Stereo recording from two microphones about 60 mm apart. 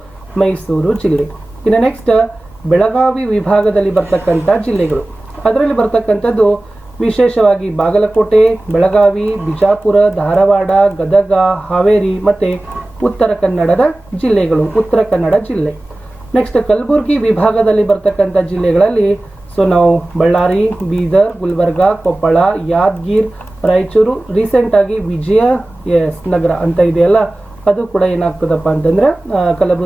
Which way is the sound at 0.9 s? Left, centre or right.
Centre.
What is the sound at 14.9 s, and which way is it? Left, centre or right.
Speech, centre.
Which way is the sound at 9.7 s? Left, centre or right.
Centre.